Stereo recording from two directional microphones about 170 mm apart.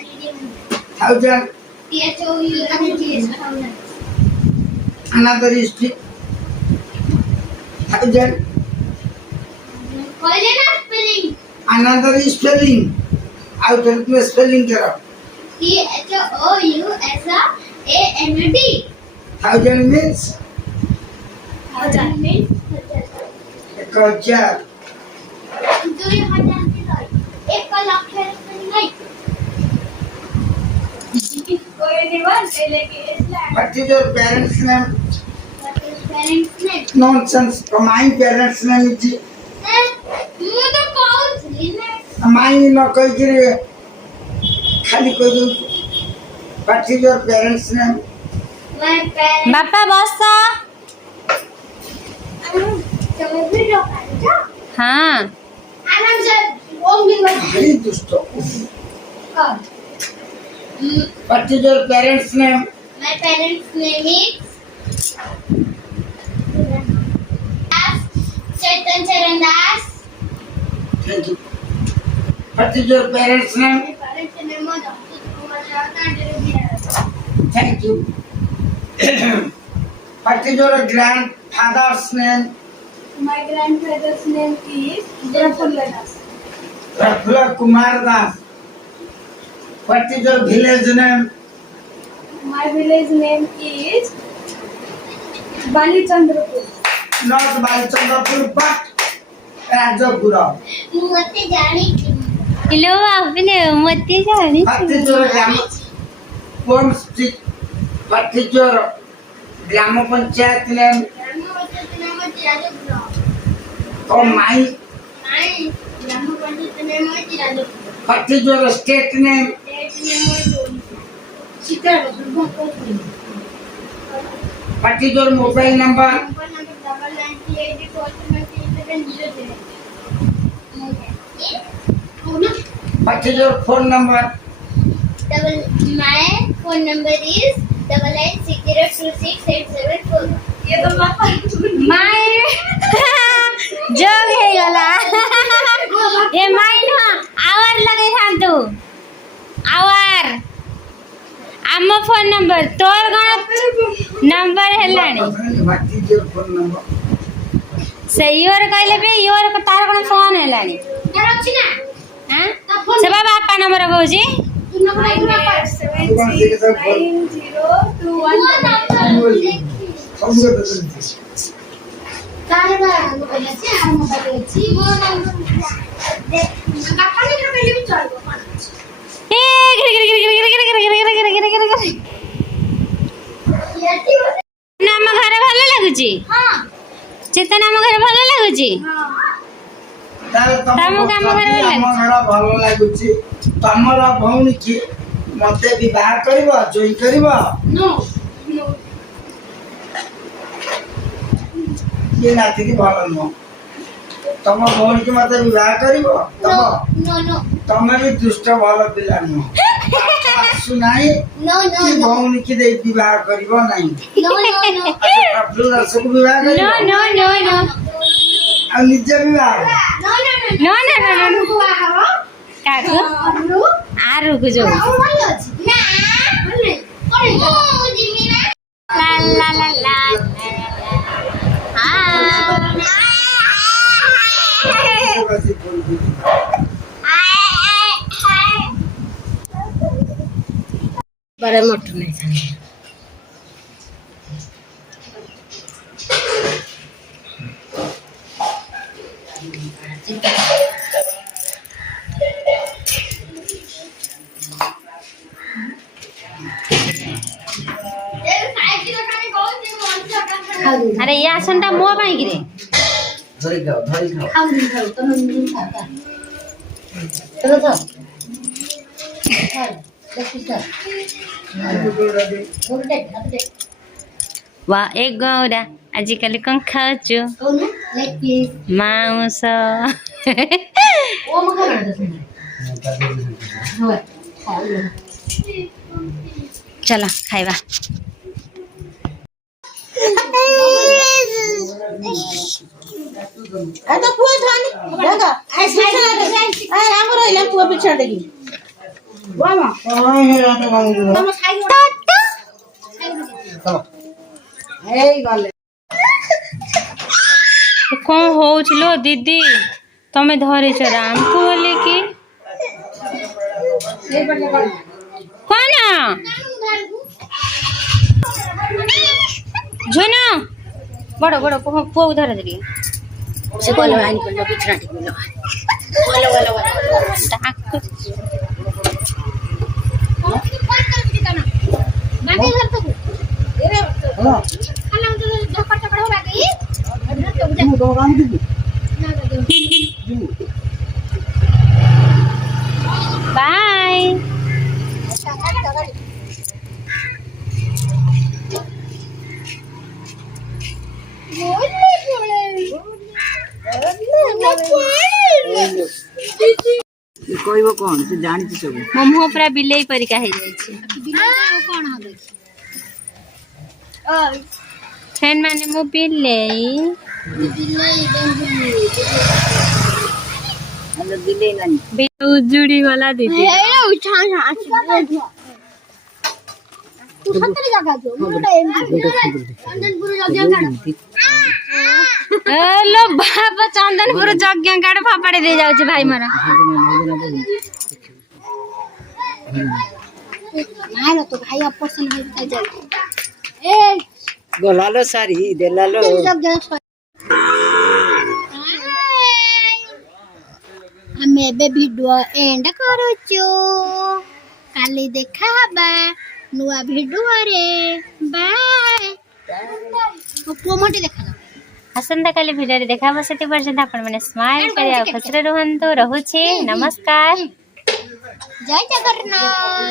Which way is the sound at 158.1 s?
15° right (ahead or behind).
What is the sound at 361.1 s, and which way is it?
A child's voice, 20° right (ahead or behind).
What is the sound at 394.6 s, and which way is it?
Speech, 45° right (ahead or behind).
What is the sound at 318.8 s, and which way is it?
Cat, centre (ahead or behind).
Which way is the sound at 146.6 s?
15° left (ahead or behind).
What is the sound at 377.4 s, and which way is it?
Speech, 40° right (ahead or behind).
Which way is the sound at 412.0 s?
10° left (ahead or behind).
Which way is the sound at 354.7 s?
65° right (ahead or behind).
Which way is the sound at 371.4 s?
15° right (ahead or behind).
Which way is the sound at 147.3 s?
5° left (ahead or behind).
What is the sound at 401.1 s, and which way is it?
A child's voice, 25° right (ahead or behind).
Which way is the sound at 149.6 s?
5° left (ahead or behind).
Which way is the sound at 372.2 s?
5° right (ahead or behind).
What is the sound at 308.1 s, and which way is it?
Speech, centre (ahead or behind).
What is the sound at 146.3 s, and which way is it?
Child singing, centre (ahead or behind).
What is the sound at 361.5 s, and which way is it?
A child's voice, 35° right (ahead or behind).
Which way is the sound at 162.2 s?
15° right (ahead or behind).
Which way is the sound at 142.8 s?
5° left (ahead or behind).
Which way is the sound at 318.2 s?
Centre (ahead or behind).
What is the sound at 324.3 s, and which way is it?
Speech, 10° right (ahead or behind).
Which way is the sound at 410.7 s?
45° right (ahead or behind).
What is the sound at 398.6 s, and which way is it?
Baby cry, 15° right (ahead or behind).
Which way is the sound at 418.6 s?
10° right (ahead or behind).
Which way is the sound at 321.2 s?
10° right (ahead or behind).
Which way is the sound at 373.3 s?
25° right (ahead or behind).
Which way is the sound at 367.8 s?
90° right.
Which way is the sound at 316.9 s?
15° right (ahead or behind).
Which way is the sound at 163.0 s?
Centre (ahead or behind).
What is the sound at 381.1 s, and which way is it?
Babbling, 35° left (ahead or behind).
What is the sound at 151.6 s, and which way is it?
A woman's voice, centre (ahead or behind).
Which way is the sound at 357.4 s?
10° right (ahead or behind).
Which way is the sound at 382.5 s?
15° left (ahead or behind).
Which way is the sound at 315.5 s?
5° left (ahead or behind).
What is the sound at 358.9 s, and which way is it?
Speech, 10° left (ahead or behind).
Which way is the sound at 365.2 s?
5° left (ahead or behind).